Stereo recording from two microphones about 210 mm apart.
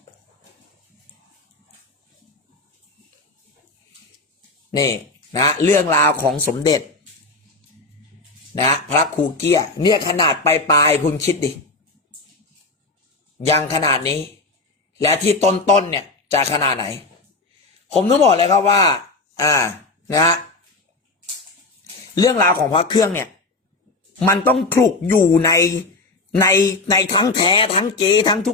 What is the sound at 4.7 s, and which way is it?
Speech, 20° left (ahead or behind).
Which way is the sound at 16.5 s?
20° left (ahead or behind).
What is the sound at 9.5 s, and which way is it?
Speech, 15° left (ahead or behind).